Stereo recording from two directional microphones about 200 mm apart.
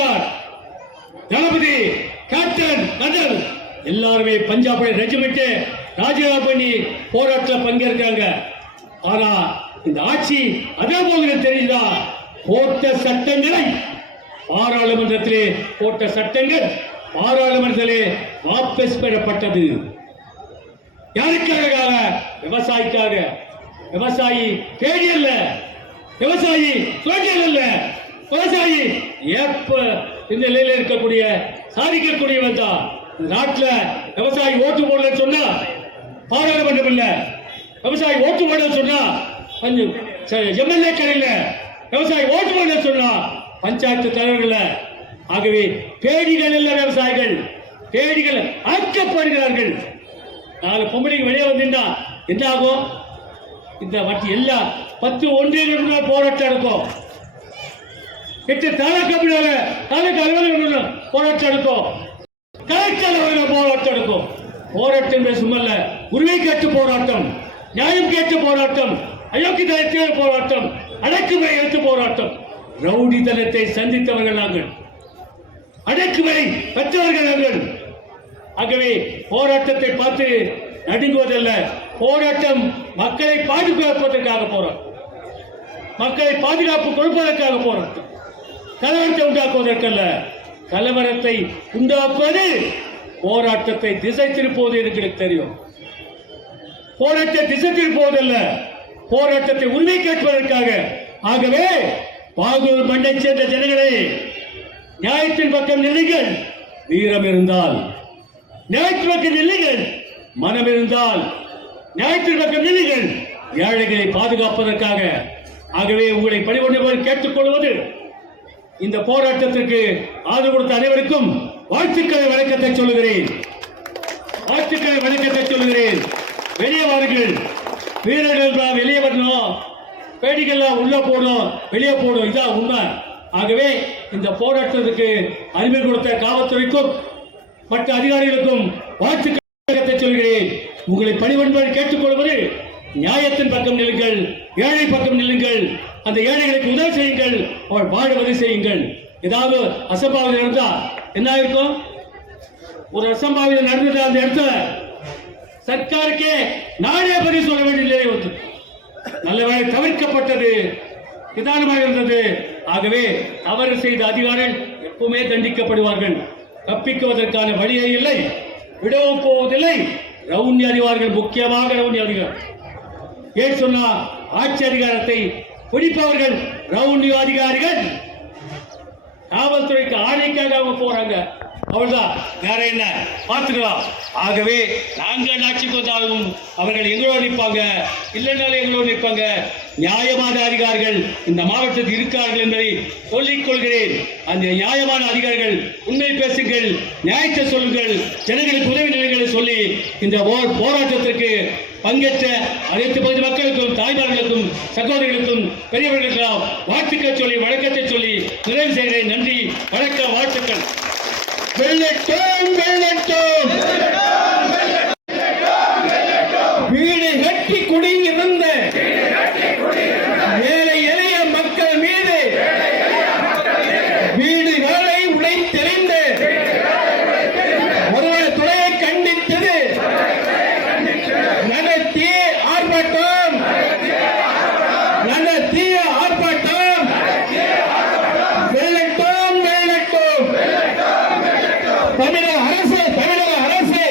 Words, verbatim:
தளபதி captain kernel எல்லாருமே Punjab regiment ராஜினாமா பண்ணி போராட்டத்தில் பங்கேற்காங்க. ஆனா இந்த ஆட்சி அதே போகிற தெரியுதா? போட்ட சட்டங்களை பாராளுமன்றத்திலே போட்ட சட்டங்கள் பாராளுமன்றத்திலே வாபஸ் பெறப்பட்டது. யாருக்காக? விவசாயிக்காக. விவசாயி கேடி அல்ல, விவசாயி சோழல் அல்ல, விவசாயி ஏற்ப இந்த நிலையில் இருக்கக்கூடிய சாதிக்கக்கூடியவன் தான். நாட்டில் விவசாயி ஓட்டு போடலன்னு சொன்னா பாராளுமன்றம் இல்ல, விவசாயி ஓட்டு போடலன்னு சொன்னா எம்எல்ஏக்கள் இல்ல, விவசாயி ஓட்டு போடலன்னு சொன்னா பஞ்சாயத்து தலைவர்கள். ஆகவே பேடிகள் இல்ல, விவசாயிகள் பேடிகள் ஆக்கப்படுகிறார்கள். நாலு பொம்பளைக்கு வெளியே வந்தீங்கன்னா என்ன ஆகும்? இந்த மற்ற எல்லா பத்து ஒன்றிய போராட்டம் இருக்கும், எட்டு தாலுகா தாலுகா அலுவலகம் போராட்டம் எடுக்கும், கலெக்டர் அலுவலகம் போராட்டம் எடுக்கும். போராட்டம் பேசுமல்ல, உரிமை கேட்டு போராட்டம், நியாயம் கேட்டு போராட்டம், அயோக்கியத்தை போராட்டம், அடக்குமுறை எடுத்து போராட்டம். ரவுடித்தனத்தை சந்தித்தவர்கள் நாங்கள், அடக்குமுறை பெற்றவர்கள் நாங்கள். ஆகவே போராட்டத்தை பார்த்து நடுங்குவதல்ல, போராட்டம் மக்களை பாதுகாப்பதற்காக போராட்டம், மக்களை பாதுகாப்பு கொடுப்பதற்காக போராட்டம், கலவரத்தை உண்டாக்குவதற்கல்ல. கலவரத்தை உண்டாக்குவது போராட்டத்தை திசை திருப்புவது எனக்கு தெரியும். போராட்டத்தை திசை திருப்புவதல்ல, போராட்டத்தை உண்மை கேட்பதற்காக. ஆகவே பாகூர் மண்ணை சேர்ந்த ஜனங்களே, நியாயத்தின் பக்கம் நில்லுங்கள். வீரம் இருந்தால் நியாயத்தின் பக்கம் நில்லுங்கள். மனம் இருந்தால் நியாயத்தின் பக்கம் நில்லுங்கள், ஏழைகளை பாதுகாப்பதற்காக. ஆகவே உங்களை பணிபுரிந்து கேட்டுக்கொள்வது, இந்த போராட்டத்திற்கு ஆதரவு கொடுத்த அனைவருக்கும் வாழ்த்துக்களை வணக்கத்தை சொல்லுகிறேன், வாழ்த்துக்களை வணக்கத்தை சொல்லுகிறேன். வெளியே வாருங்கள், வீரர்கள் தான் வெளியே வரணும், பேடிகள்லாம் உள்ள போடும், வெளியே போடும், இதான் உண்மை. ஆகவே இந்த போராட்டத்துக்கு அறிமுகம் கொடுத்த காவல்துறைக்கும் மற்ற அதிகாரிகளுக்கும் வாழ்த்துக்களை சொல்கிறேன். உங்களை பணிபுரிந்து கேட்டுக்கொள்வது, நியாயத்தின் பக்கம் நில்லுங்கள், ஏழை பக்கம் நில்லுங்கள், அந்த ஏழைகளுக்கு உதவி செய்யுங்கள், அவர் வாழ்வதை செய்யுங்கள். ஏதாவது அசம்பாவிதம் நடந்தா என்ன இருக்கும்? ஒரு அசம்பாவிதம் நடந்தது அந்த இடத்துல சர்க்காருக்கே நாடே பதில் சொல்ல வேண்டிய நிலை வந்து நல்ல வேலை தவிர்க்கப்பட்டது, நிதானமாக இருந்தது. ஆகவே தவறு செய்த அதிகாரிகள் எப்பவுமே தண்டிக்கப்படுவார்கள். தப்பிக்குவதற்கான வழியே இல்லை, விடவும் போவதில்லை. ரவுண்டி அதிகாரிகள், முக்கியமாக ரவுண்டி அதிகாரிகள், ஏன் சொன்னா ஆட்சி அதிகாரத்தை பிடிப்பவர்கள் ரவுண்டி அதிகாரிகள். காவல்துறைக்கு ஆணைக்காக அவங்க போறாங்க, அவ்வளவுதான், வேற என்ன பார்த்துக்கலாம். ஆகவே நாங்கள் ஆட்சிக்கு வந்தாலும் அவர்கள் எங்களோடு நிற்பாங்க, இல்லைனாலும் எங்களோடு நிற்பாங்க. நியாயமான அதிகாரிகள் இந்த மாவட்டத்தில் இருக்கிறார்கள் என்பதை சொல்லிக் கொள்கிறேன். அந்த நியாயமான அதிகாரிகள் உண்மை பேசுங்கள், நியாயத்தை சொல்லுங்கள், ஜனங்களுக்கு உதவி நிலைகளை சொல்லி இந்த போராட்டத்திற்கு பங்கேற்ற அனைத்து பகுதி மக்களுக்கும், தாய்மார்களுக்கும், சகோதரிகளுக்கும், பெரியவர்களுக்கும் வாழ்த்துக்கள் சொல்லி வணக்கத்தை சொல்லி நிறைவு செய்கிறேன். நன்றி, வணக்கம், வாழ்த்துக்கள். வெள்ளட்டும் வெள்ளட்டும் வீடு கட்டி குடியிருந்த ஏழை எளிய மக்கள் மீது வீடுகளை உடைத்தெறிந்த ஒருவர் துறையை கண்டித்தது நடத்திய ஆர்ப்பாட்டம் நடத்திய ஆர்ப்பாட்டம் வெள்ளட்டும் வெள்ளட்டும் தமிழக அரசு தமிழக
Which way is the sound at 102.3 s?
80° right.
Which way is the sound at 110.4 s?
75° right (ahead or behind).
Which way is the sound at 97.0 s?
75° right (ahead or behind).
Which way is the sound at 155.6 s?
75° right (ahead or behind).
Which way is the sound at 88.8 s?
70° right (ahead or behind).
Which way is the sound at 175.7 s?
80° right.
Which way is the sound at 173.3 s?
75° right (ahead or behind).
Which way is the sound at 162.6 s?
75° right (ahead or behind).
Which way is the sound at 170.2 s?
65° right (ahead or behind).